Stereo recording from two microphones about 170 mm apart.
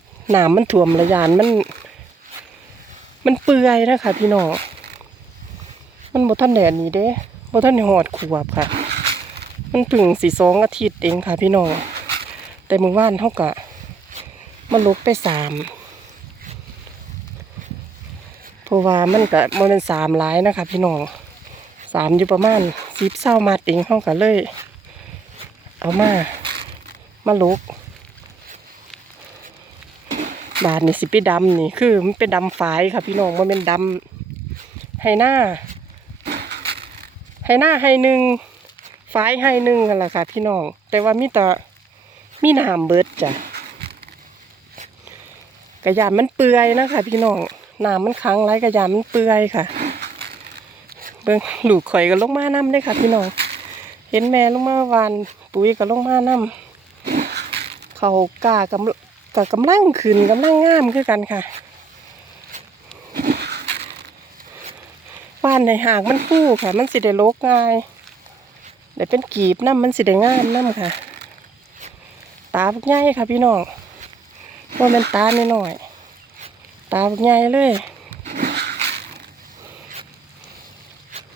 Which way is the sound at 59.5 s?
15° right (ahead or behind).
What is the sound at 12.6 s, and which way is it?
Speech, 10° right (ahead or behind).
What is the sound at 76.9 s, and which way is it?
Speech, 10° right (ahead or behind).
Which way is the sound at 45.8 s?
15° right (ahead or behind).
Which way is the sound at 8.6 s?
35° right (ahead or behind).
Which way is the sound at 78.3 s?
60° right (ahead or behind).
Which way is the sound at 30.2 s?
35° right (ahead or behind).